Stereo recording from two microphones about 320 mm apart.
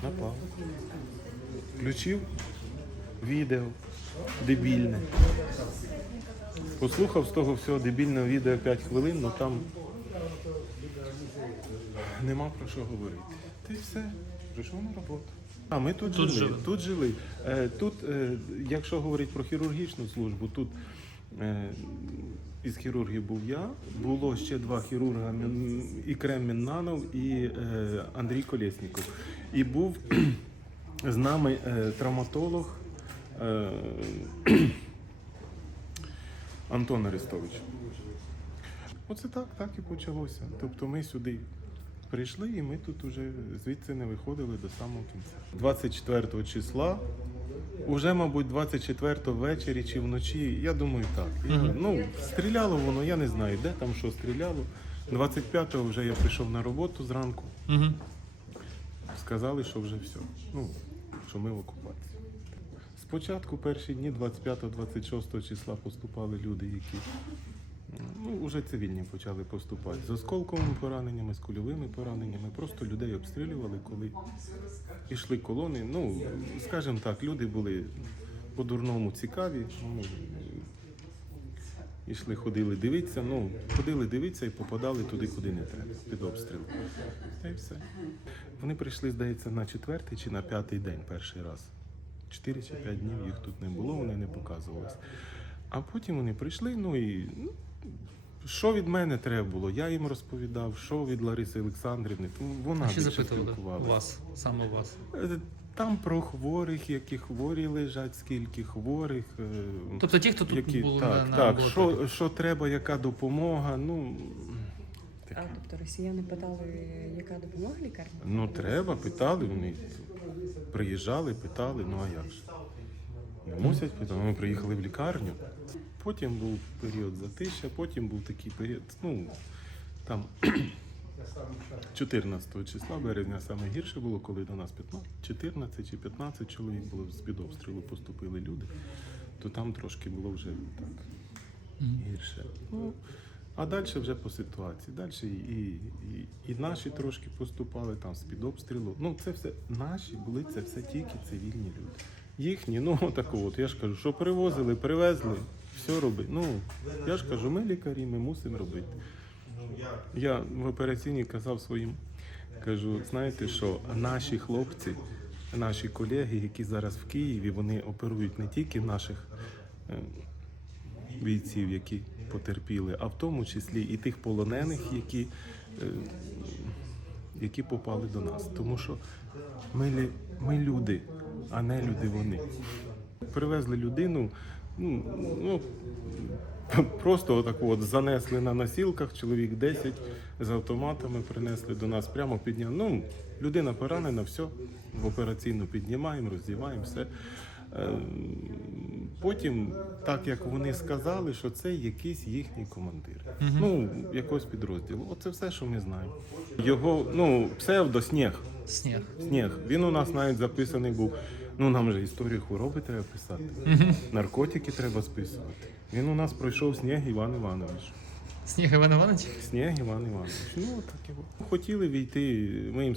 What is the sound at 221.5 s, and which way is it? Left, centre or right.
A man's voice, centre.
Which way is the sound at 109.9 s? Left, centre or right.
Right.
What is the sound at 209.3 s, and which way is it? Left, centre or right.
A man's voice, centre.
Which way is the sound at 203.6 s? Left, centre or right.
Centre.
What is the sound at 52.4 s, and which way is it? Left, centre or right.
A man's voice, centre.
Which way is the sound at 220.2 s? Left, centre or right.
Right.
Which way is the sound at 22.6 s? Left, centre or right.
Centre.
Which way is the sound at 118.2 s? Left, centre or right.
Centre.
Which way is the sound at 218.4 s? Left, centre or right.
Right.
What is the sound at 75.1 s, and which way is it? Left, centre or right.
Speech, centre.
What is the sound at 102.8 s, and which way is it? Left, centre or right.
A man's voice, right.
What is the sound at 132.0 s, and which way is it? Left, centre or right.
A man's voice, centre.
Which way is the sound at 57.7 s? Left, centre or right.
Right.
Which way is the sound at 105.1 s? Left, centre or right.
Centre.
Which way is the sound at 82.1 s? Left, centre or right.
Centre.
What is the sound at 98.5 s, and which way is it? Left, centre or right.
Speech, centre.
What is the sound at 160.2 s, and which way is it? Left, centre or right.
Speech, centre.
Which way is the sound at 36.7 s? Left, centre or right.
Centre.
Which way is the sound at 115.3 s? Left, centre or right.
Right.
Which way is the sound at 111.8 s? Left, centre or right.
Centre.